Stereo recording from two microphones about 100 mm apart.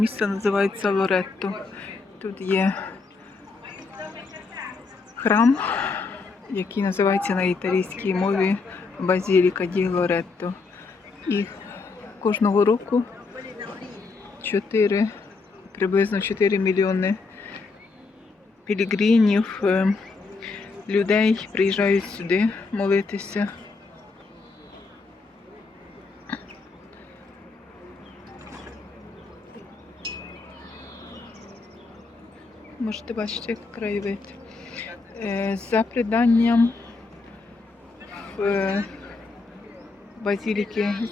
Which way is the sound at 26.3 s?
15° left (ahead or behind).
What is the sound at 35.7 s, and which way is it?
Speech, 15° left (ahead or behind).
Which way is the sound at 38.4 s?
20° left (ahead or behind).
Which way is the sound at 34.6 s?
10° left (ahead or behind).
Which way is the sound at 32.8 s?
10° left (ahead or behind).